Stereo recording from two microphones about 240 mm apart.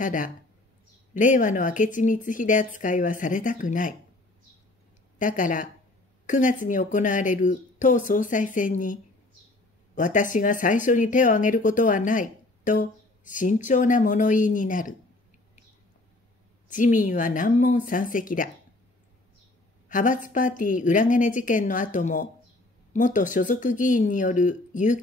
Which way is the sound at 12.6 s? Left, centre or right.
Left.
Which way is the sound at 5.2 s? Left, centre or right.
Left.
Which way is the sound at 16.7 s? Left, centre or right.
Left.